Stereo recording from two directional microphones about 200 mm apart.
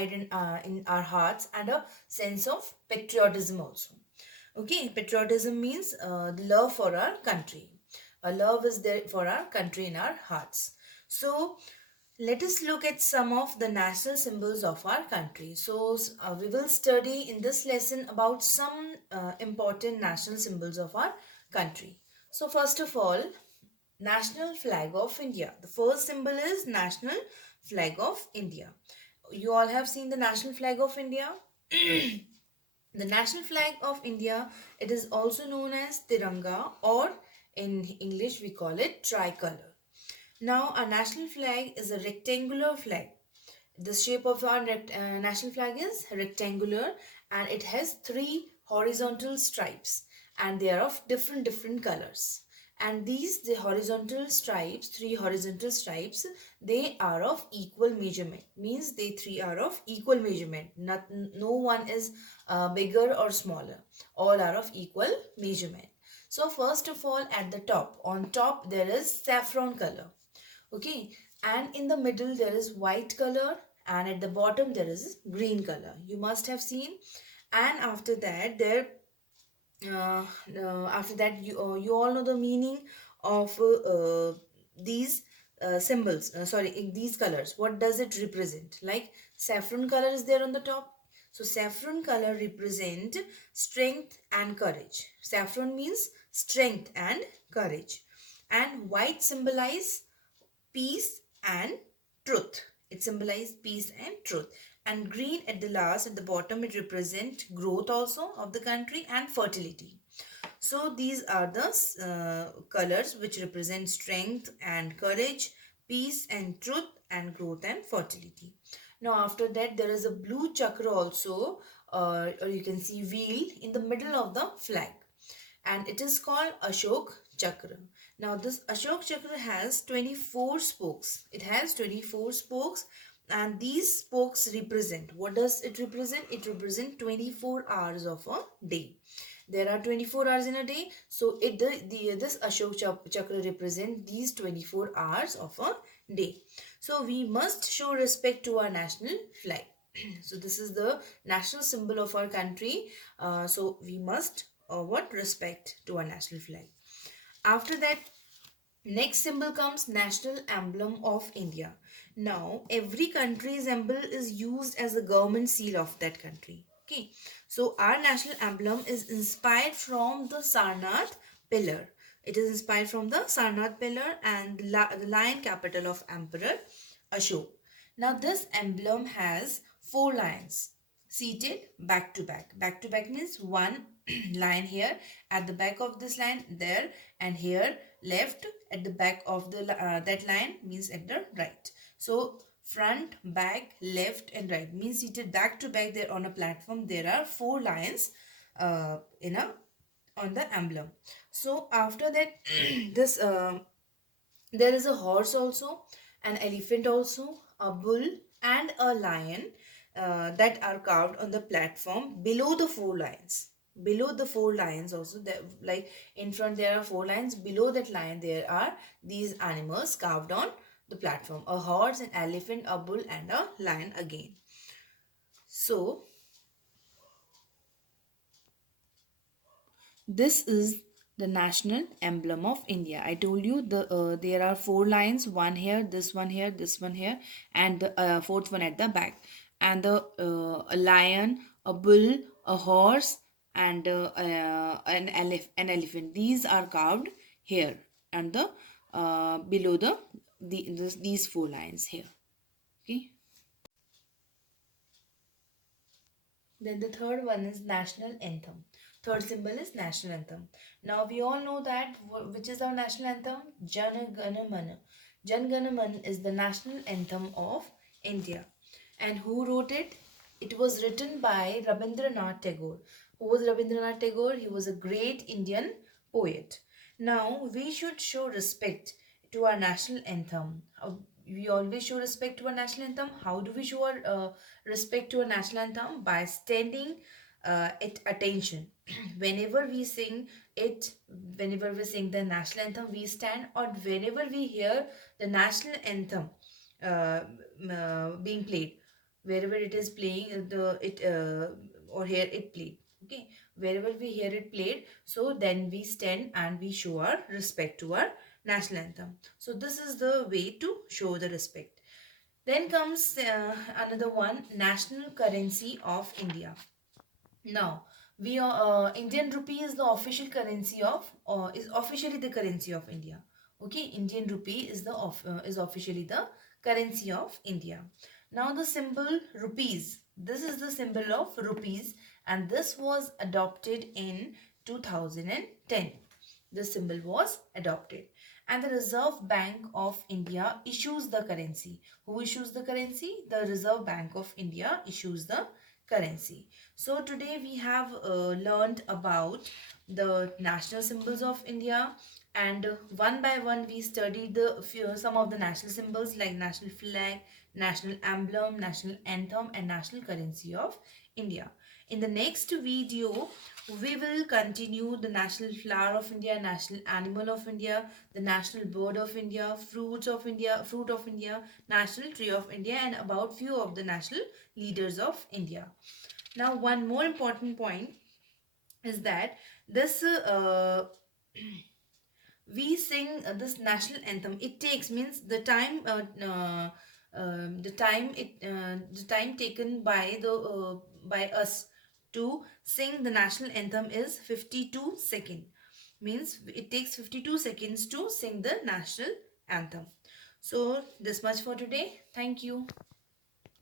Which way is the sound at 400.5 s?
45° right (ahead or behind).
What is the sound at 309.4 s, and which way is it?
Speech, 45° right (ahead or behind).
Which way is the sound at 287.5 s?
45° right (ahead or behind).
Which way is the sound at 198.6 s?
45° right (ahead or behind).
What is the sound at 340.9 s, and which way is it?
Speech, 45° right (ahead or behind).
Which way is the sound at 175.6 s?
50° right (ahead or behind).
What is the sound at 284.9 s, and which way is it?
Speech, 45° right (ahead or behind).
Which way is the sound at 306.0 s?
45° right (ahead or behind).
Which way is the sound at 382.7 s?
45° right (ahead or behind).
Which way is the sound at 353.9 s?
45° right (ahead or behind).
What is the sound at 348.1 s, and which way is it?
Speech, 45° right (ahead or behind).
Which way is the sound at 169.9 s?
35° right (ahead or behind).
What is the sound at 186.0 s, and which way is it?
Speech, 45° right (ahead or behind).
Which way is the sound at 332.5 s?
45° right (ahead or behind).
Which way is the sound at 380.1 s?
45° right (ahead or behind).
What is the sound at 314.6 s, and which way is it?
Speech, 45° right (ahead or behind).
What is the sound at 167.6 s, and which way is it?
Speech, 50° right (ahead or behind).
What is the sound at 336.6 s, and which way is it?
Speech, 45° right (ahead or behind).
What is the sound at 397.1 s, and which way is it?
Speech, 45° right (ahead or behind).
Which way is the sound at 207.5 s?
40° right (ahead or behind).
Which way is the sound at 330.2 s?
45° right (ahead or behind).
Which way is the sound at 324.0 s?
45° right (ahead or behind).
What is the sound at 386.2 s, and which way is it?
Speech, 45° right (ahead or behind).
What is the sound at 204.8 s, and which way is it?
Speech, 40° right (ahead or behind).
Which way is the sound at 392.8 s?
45° right (ahead or behind).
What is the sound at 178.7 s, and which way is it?
A woman's voice, 45° right (ahead or behind).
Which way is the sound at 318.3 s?
45° right (ahead or behind).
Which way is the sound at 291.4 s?
45° right (ahead or behind).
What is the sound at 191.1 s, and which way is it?
Speech, 45° right (ahead or behind).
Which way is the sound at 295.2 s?
45° right (ahead or behind).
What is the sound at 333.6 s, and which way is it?
Speech, 80° right.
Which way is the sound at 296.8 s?
50° right (ahead or behind).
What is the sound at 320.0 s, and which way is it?
Speech, 45° right (ahead or behind).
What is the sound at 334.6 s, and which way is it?
Speech, 45° right (ahead or behind).